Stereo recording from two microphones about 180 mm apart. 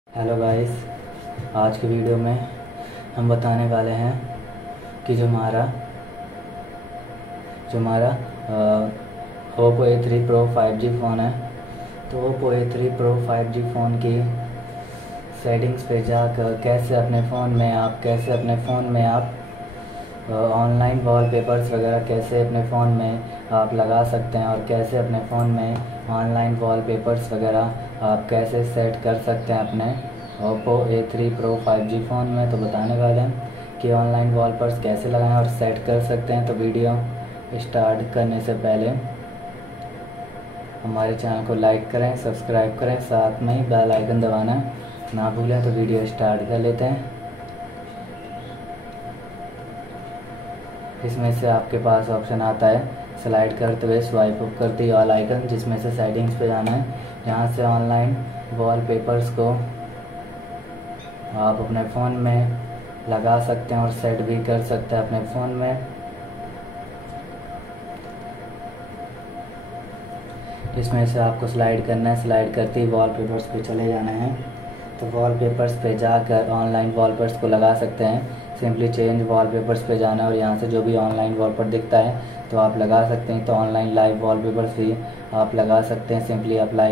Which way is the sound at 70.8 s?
30° right (ahead or behind).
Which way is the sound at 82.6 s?
25° right (ahead or behind).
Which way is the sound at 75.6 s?
30° right (ahead or behind).